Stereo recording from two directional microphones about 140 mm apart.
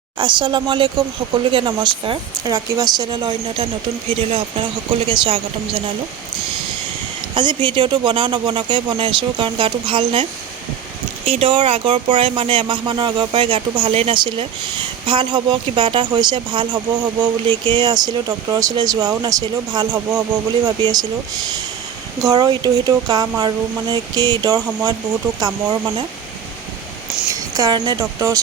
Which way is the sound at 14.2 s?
35° right (ahead or behind).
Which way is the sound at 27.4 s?
25° right (ahead or behind).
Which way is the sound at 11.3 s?
40° right (ahead or behind).